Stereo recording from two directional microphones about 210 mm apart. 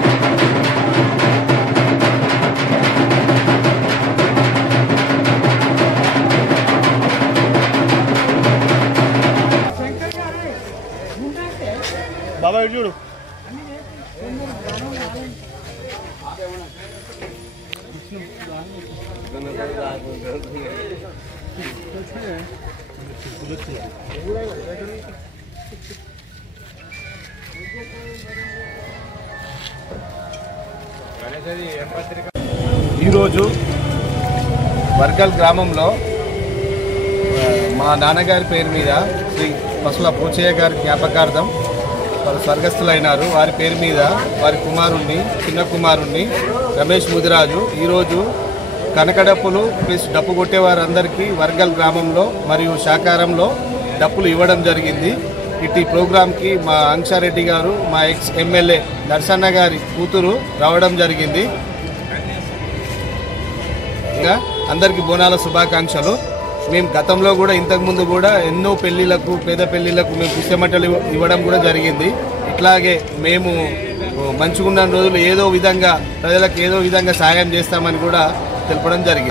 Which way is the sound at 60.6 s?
25° right (ahead or behind).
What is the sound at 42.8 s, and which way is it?
A man's voice, 30° right (ahead or behind).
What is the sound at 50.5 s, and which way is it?
A man's voice, 25° right (ahead or behind).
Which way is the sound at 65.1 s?
25° right (ahead or behind).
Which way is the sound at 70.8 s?
25° right (ahead or behind).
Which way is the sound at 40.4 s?
25° right (ahead or behind).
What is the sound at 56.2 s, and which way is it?
A man's voice, 25° right (ahead or behind).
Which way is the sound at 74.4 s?
25° right (ahead or behind).